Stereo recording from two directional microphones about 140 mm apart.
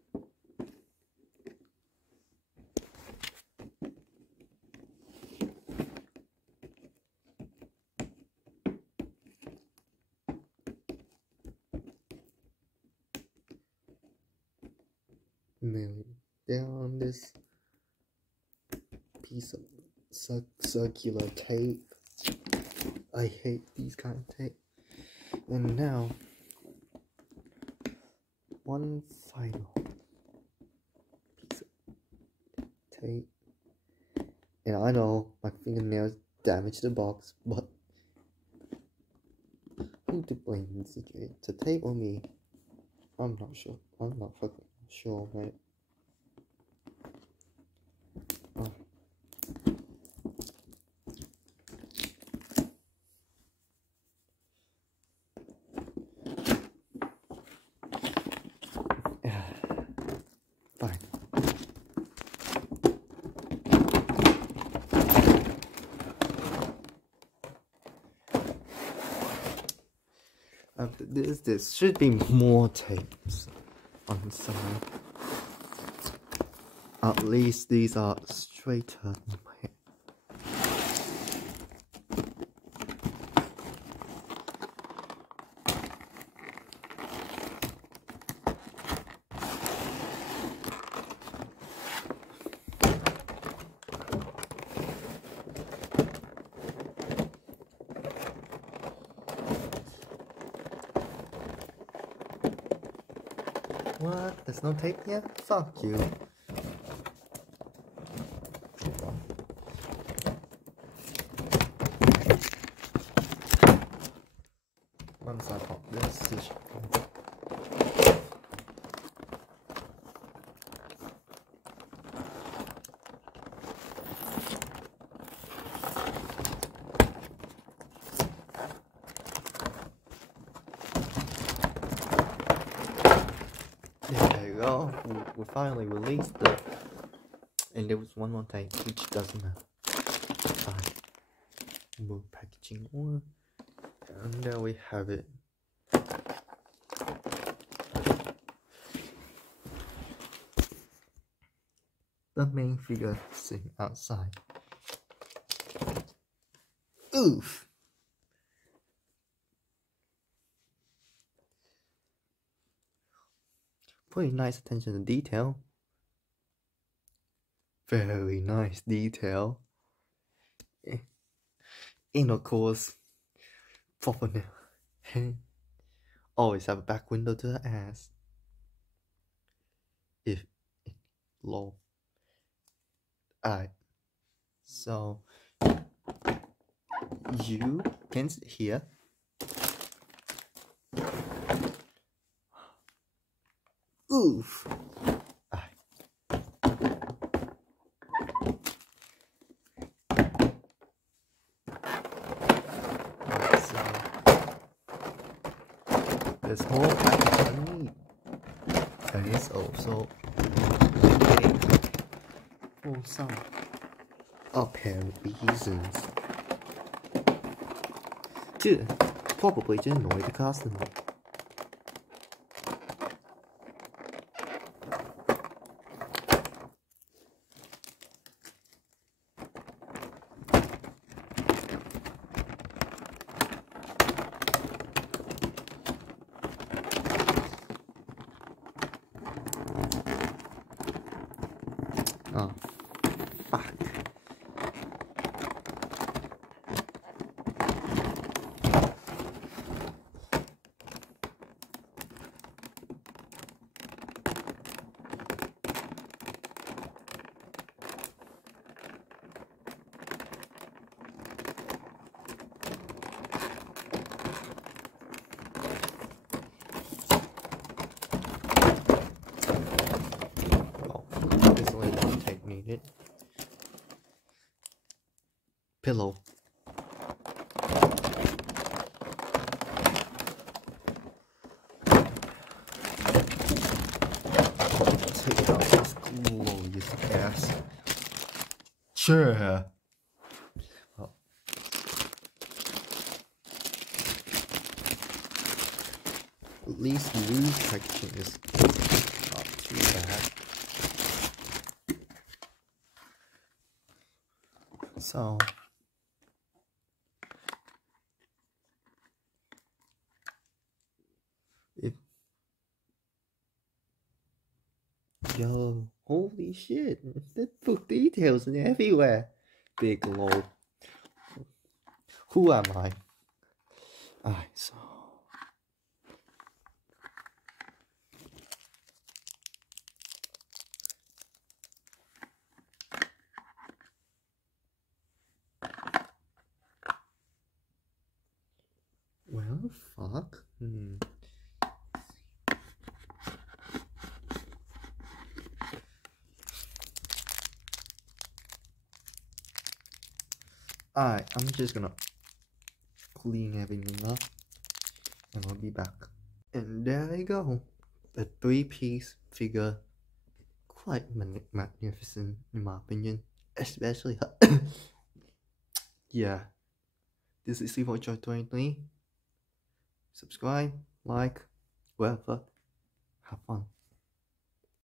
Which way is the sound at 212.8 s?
10° right (ahead or behind).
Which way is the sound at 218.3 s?
20° right (ahead or behind).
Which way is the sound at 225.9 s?
Centre (ahead or behind).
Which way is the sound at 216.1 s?
20° right (ahead or behind).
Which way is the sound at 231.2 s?
25° left (ahead or behind).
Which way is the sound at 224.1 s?
Centre (ahead or behind).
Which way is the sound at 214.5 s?
Centre (ahead or behind).